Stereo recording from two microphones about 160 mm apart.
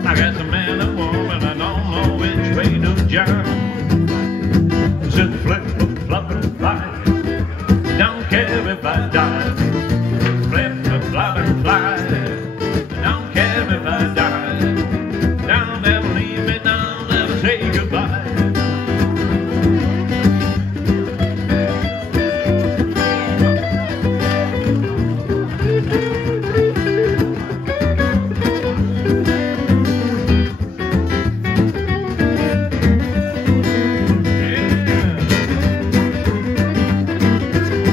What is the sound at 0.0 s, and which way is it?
Music, 55° right (ahead or behind).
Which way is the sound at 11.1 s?
55° right (ahead or behind).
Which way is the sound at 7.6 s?
60° right (ahead or behind).